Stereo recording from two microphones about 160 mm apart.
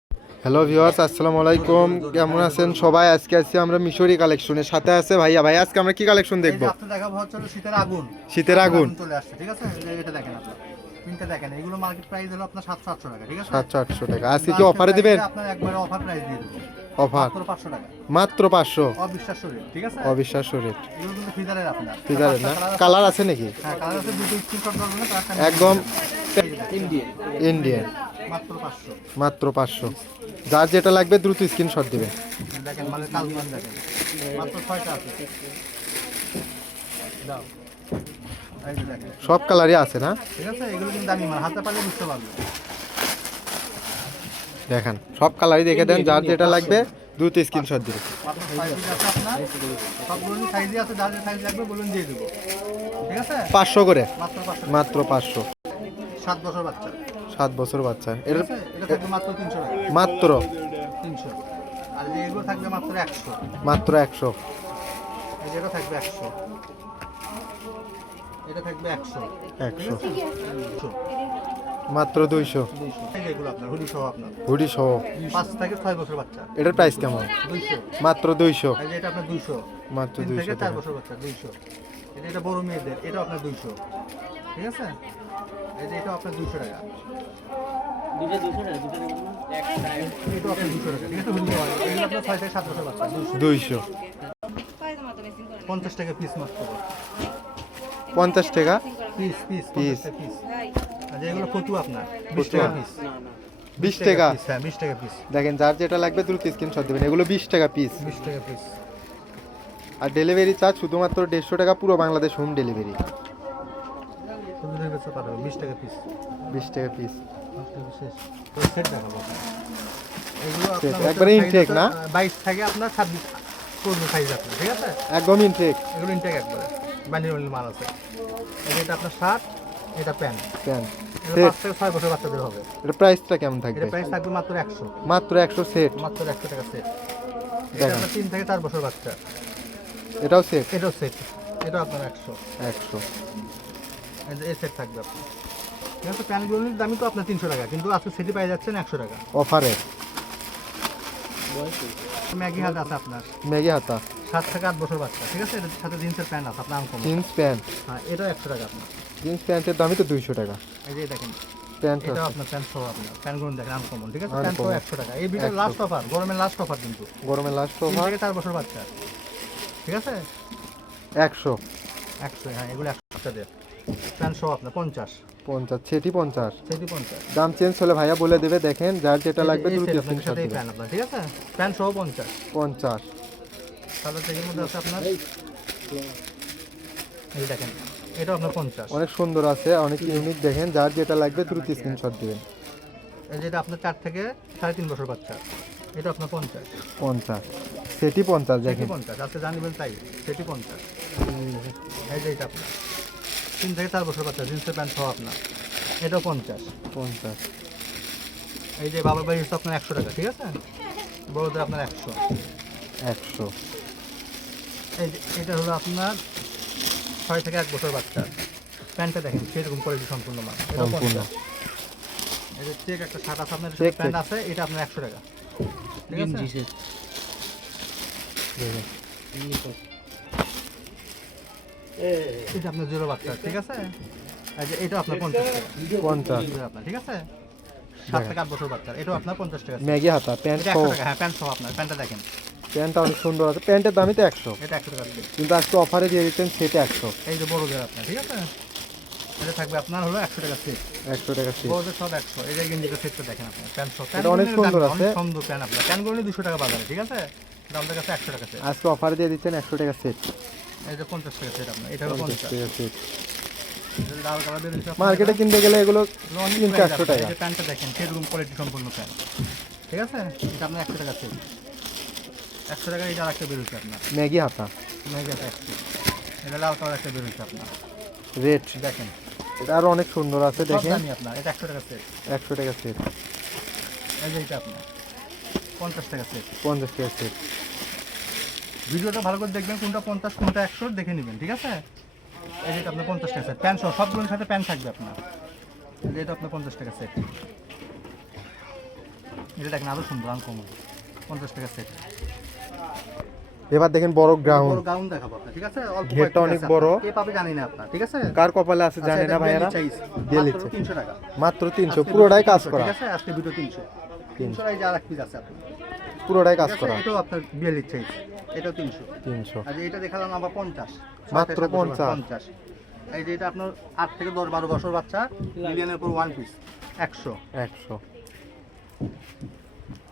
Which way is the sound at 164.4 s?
15° right (ahead or behind).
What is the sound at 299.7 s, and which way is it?
Speech, 10° right (ahead or behind).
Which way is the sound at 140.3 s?
5° right (ahead or behind).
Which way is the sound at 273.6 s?
90° right.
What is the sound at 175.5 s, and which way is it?
Speech, 5° right (ahead or behind).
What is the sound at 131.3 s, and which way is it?
Speech, 15° right (ahead or behind).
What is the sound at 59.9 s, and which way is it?
Speech, centre (ahead or behind).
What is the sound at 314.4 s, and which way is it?
Speech, 25° right (ahead or behind).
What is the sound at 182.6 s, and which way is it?
Speech, centre (ahead or behind).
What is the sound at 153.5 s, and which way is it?
Speech, 10° right (ahead or behind).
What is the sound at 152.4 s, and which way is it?
Speech, 5° left (ahead or behind).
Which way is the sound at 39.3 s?
Centre (ahead or behind).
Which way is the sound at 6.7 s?
25° right (ahead or behind).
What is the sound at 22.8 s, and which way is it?
Speech, centre (ahead or behind).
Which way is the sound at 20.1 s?
Centre (ahead or behind).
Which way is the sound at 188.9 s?
5° right (ahead or behind).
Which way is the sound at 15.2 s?
20° right (ahead or behind).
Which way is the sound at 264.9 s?
15° right (ahead or behind).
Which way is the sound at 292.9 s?
10° right (ahead or behind).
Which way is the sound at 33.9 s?
90° right.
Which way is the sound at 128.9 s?
10° left (ahead or behind).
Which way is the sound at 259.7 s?
20° right (ahead or behind).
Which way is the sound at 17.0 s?
Centre (ahead or behind).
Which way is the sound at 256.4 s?
5° right (ahead or behind).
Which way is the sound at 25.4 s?
Centre (ahead or behind).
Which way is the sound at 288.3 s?
90° right.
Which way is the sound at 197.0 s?
5° right (ahead or behind).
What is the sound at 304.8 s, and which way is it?
Speech, 15° right (ahead or behind).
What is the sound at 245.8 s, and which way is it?
Speech, 10° right (ahead or behind).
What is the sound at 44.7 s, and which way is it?
Speech, 10° right (ahead or behind).